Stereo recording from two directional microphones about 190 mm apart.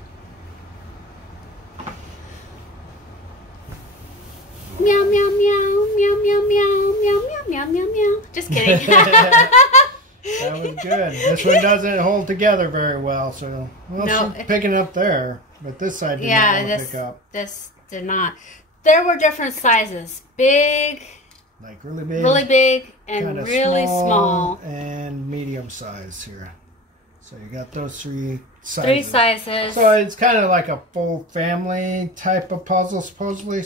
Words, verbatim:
Meow, meow, meow, meow, meow, meow, meow, meow, meow, meow, meow. Just kidding. That was good. This one doesn't hold together very well, so well, no, she's picking up there, but this side did yeah, not want to pick up. This did not. There were different sizes, big, like really big, really big, and really small, small, and medium size here. So you got those three sizes. Three sizes. So it's kind of like a full family type of puzzle, supposedly.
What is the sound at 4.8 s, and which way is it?
Child singing, 40° left (ahead or behind).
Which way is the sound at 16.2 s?
45° left (ahead or behind).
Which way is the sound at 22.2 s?
40° left (ahead or behind).